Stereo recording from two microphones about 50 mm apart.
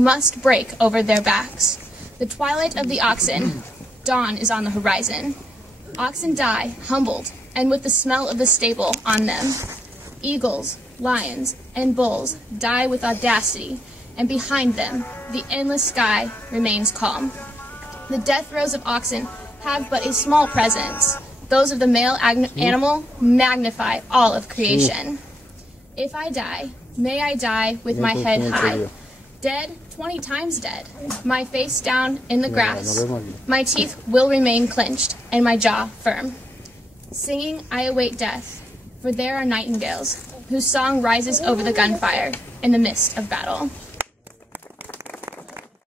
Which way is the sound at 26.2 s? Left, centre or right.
Centre.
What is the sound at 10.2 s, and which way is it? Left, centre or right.
A woman's voice, right.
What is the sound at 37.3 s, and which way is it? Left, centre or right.
A woman's voice, centre.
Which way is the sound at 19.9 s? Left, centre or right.
Centre.